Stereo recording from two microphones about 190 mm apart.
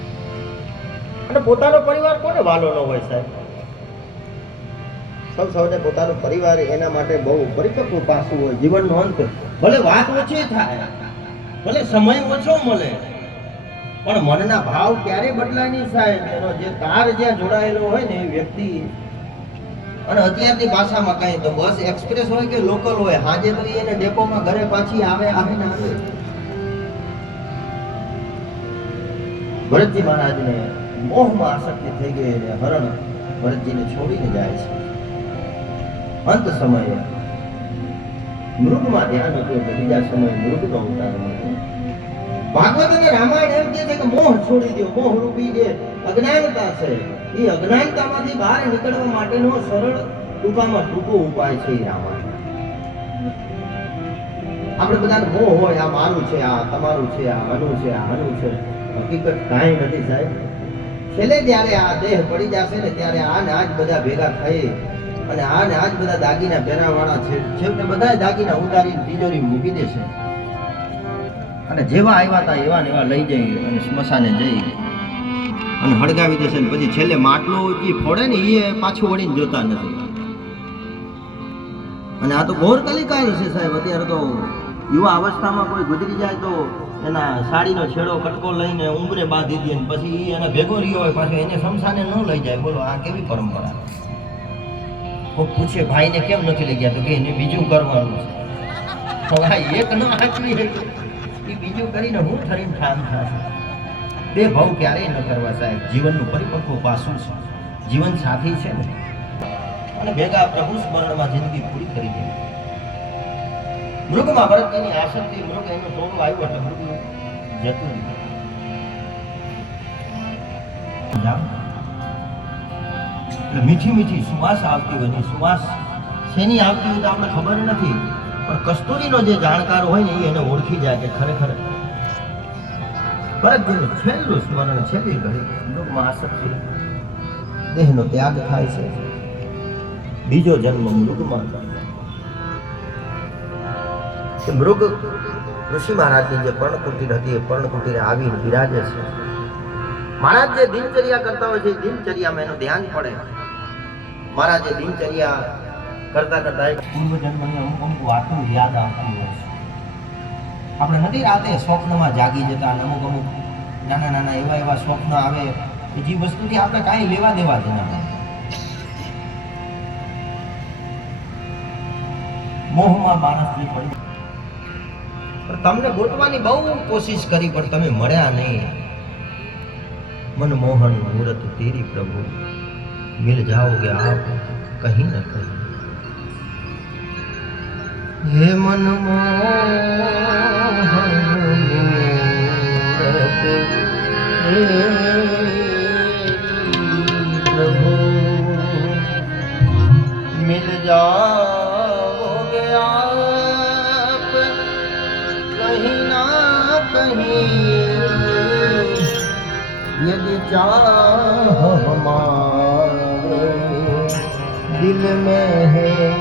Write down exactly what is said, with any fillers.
અને પોતાનો પરિવાર કોને વાલો ન હોય સાહેબ? સૌ સૌને પોતાનો પરિવાર એના માટે બહુ પરિપક્વ પાસું હોય. જીવનનો અંત ભલે વાત ઓછી થાય, ભલે સમય ઓછો મળે, પણ મનના ભાવ ક્યારે બદલાય નહીં સાહેબ. એનો જે તાર જ્યાં જોડાયેલો હોય ને એ વ્યક્તિ, અને અત્યારની ભાષામાં કઈ તો બસ એક્સપ્રેસ હોય કે લોકલ હોય, હાજે તો એને ડેપોમાં ઘરે પાછી આવે આવે ને આવે. ભરતજી મહારાજને મોહમાં આસક્તિ થઈ ગઈ અને હરણ ભરતજીને છોડીને જાય છે. અંત સમયે મૃગમાં ધ્યાન હતું એટલે બીજા સમયે મૃગનો અવતાર મળ્યો. ભાગવત અને રામાયણ એમ કહે છે કે મોહ છોડી દો. મોહ રૂપી જે અજ્ઞાનતા છે એ અજ્ઞાનતામાંથી બહાર નીકળવા માટેનો સરળ ટૂંકામાં ટૂંકો ઉપાય છે રામાયણ. આપણે બધાને મોહ હોય, આ મારું છે, આ તમારું છે, આ આનું છે, આ આનું છે. હકીકત કાંઈ નથી સાહેબ. છેલ્લે જ્યારે આ દેહ પડી જશે ને ત્યારે આ ને આ જ બધા ભેગા થઈ અને આ ને આ જ બધા દાગીના પહેરાવાળા છે, છેવટે બધા દાગીના ઉતારીને તિજોરી મૂકી દેશે અને જેવા આવ્યા હતા એવા ને એવા લઈ જઈ અને સ્મશાને જઈ અને હળગાવી દેશે. ને પછી છેલ્લે માટલો જે ફોડે ને એ પાછું વળીને જોતા નથી. અને આ તો ઘોર કલિકાલ છે સાહેબ. અત્યારે તો યુવા અવસ્થામાં કોઈ ગુજરી જાય તો એના સાડીનો છેડો કટકો લઈને ઉંમરે બાંધી દે ને પછી એના ભેગો રહ્યો હોય પાછો એને શમશાને ન લઈ જાય. બોલો આ કેવી પરંપરા? કોઈ પૂછે ભાઈને કેમ નથી લઈ ગયા તો કે એને બીજું કરવાનું છે. હવે એક ન હાચવી એ બીજું કરીને હું થઈને ઠામ થશે. બે ભાવ ક્યારેય ન કરવા સાહેબ. જીવનનું પરિપક્વ પાસું છે, જીવન સાથી છે ને, અને ભેગા પ્રભુ સ્મરણમાં જિંદગી પૂરી કરી દે. મૃગમાં ભરતની આસક્તિ, મૃગ એનો ટોળો આવ્યો એટલે મૃગ જતું એટલે મીઠી મીઠી સુવાસ આવતી હોય. સુવાસ શેની આવતી હોય તો આપણે ખબર નથી, પણ કસ્તુરીનો જે જાણકાર હોય ને એને ઓળખી જાય કે ખરેખર ભરતજીનું છેલ્લું સ્મરણ, છેલ્લી ઘડી મૃગમાં આસક્તિ, દેહનો ત્યાગ થાય છે. બીજો જન્મ મૃગમાં. મૃગ ઋષિ મહારાજની જે પર્ણકુટીર હતી એ પર્ણકુટીરે આવીને બિરાજે છે. મહારાજ જે દિનચર્યા કરતા હોય છે દિનચર્યામાં એનું ધ્યાન પડે. મહારાજ જે દિનચર્યા કરતા કરતા પૂર્વ જન્મની અમુક અમુક વાતો યાદ આવતી હોય છે. આપણે નથી રાતે સ્વપ્નમાં જાગી જતા, અમુક અમુક નાના નાના એવા એવા સ્વપ્ન આવે કે જે વસ્તુથી આપણે કાંઈ લેવા દેવા જ ના હોય. મોહમાં માણસ જે પડી તમને ગોતવાની બહુ કોશિશ કરી પણ તમે મળ્યા નહીં. મનમોહન મૂરત તેરી પ્રભુ મિલ જાઓગે આપ કहीं ન કहीं. હે મનમોહન મૂરત તેરી પ્રભુ મિલ જાઓગે આપ कहीं ना कहीं. यदि चाह हमारे दिल में है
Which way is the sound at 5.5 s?
60° left (ahead or behind).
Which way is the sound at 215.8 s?
70° left (ahead or behind).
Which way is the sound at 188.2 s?
75° left (ahead or behind).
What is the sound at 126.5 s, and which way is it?
Speech, 40° right (ahead or behind).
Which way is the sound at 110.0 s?
55° left (ahead or behind).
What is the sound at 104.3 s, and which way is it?
Speech, 70° left (ahead or behind).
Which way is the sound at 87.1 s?
25° left (ahead or behind).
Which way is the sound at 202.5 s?
65° left (ahead or behind).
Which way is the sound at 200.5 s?
65° left (ahead or behind).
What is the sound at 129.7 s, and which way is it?
Music, 35° right (ahead or behind).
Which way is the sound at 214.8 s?
45° left (ahead or behind).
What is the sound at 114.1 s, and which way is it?
A man's voice, 50° left (ahead or behind).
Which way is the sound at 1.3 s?
25° left (ahead or behind).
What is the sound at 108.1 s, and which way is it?
Speech, 70° left (ahead or behind).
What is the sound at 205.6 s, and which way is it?
Music, 65° left (ahead or behind).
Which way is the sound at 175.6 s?
40° left (ahead or behind).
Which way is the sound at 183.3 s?
65° left (ahead or behind).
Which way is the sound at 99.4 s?
60° left (ahead or behind).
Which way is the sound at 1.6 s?
40° left (ahead or behind).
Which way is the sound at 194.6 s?
75° left (ahead or behind).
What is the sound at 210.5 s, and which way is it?
Music, 50° left (ahead or behind).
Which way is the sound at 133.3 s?
45° right (ahead or behind).